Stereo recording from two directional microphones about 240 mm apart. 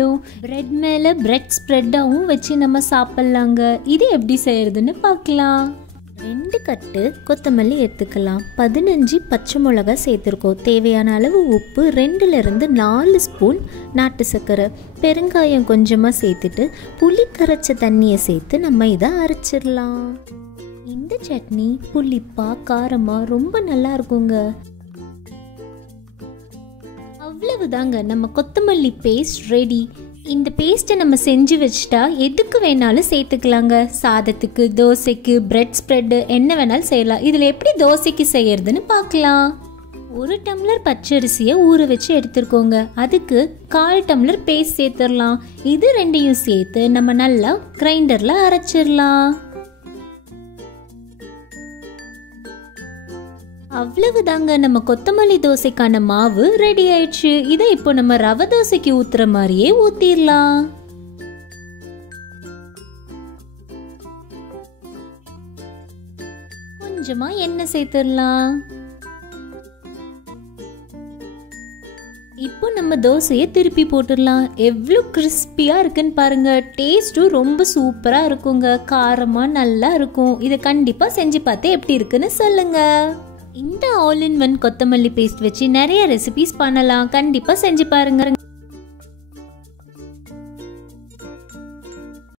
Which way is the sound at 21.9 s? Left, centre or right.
Left.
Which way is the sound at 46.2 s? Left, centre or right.
Left.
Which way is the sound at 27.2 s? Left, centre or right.
Left.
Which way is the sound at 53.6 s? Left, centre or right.
Left.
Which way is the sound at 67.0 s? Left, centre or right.
Left.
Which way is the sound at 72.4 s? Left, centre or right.
Left.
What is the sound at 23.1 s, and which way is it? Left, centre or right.
A woman's voice, left.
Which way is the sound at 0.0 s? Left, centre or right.
Left.